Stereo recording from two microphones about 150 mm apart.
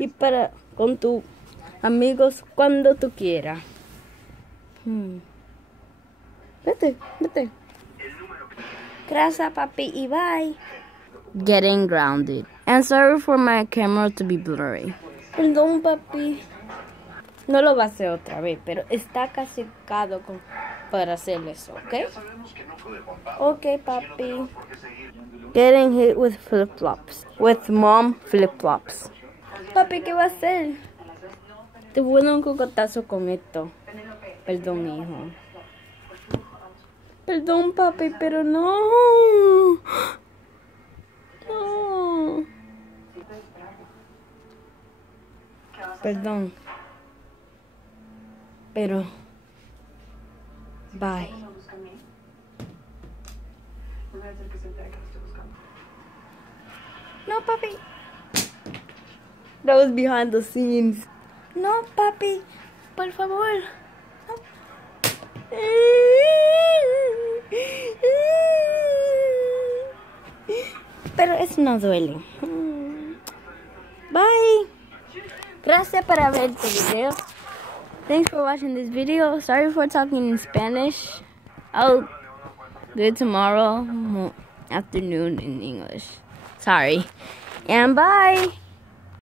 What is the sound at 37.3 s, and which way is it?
Speech, 25° left (ahead or behind).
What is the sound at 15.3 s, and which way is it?
A woman's voice, 35° left (ahead or behind).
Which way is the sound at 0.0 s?
15° left (ahead or behind).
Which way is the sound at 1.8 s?
20° left (ahead or behind).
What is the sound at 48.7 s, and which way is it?
A woman's voice, centre (ahead or behind).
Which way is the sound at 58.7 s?
80° right.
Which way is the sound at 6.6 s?
20° left (ahead or behind).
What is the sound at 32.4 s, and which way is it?
Speech, 25° left (ahead or behind).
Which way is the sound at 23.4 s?
15° left (ahead or behind).